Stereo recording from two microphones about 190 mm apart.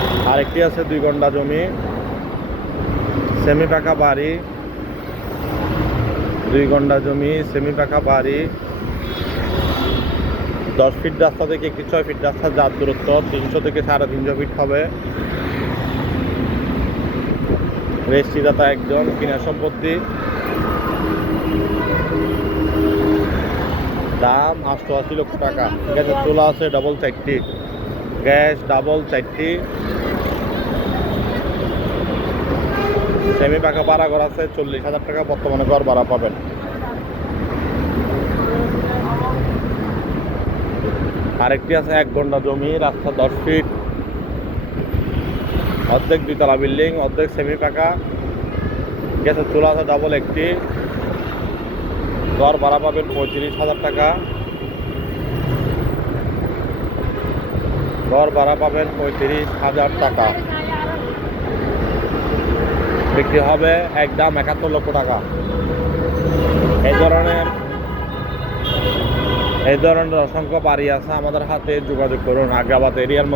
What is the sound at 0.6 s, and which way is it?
Speech, 50° right (ahead or behind).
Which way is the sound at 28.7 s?
65° right (ahead or behind).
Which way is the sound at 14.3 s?
70° right (ahead or behind).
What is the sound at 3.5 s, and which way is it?
Speech, 60° right (ahead or behind).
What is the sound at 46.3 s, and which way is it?
Speech, 45° right (ahead or behind).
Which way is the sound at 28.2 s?
40° right (ahead or behind).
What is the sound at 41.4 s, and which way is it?
Speech, 40° right (ahead or behind).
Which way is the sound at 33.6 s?
60° right (ahead or behind).